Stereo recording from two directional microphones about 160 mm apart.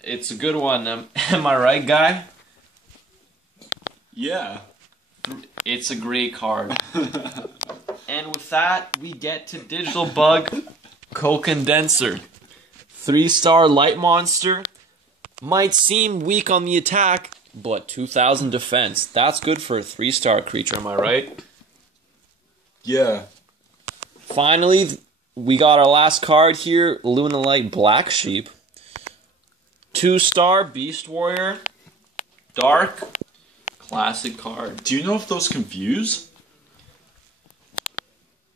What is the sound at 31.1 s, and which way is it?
Speech, 15° right (ahead or behind).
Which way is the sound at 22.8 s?
20° left (ahead or behind).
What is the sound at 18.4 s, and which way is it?
Speech, 30° right (ahead or behind).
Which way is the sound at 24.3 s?
35° right (ahead or behind).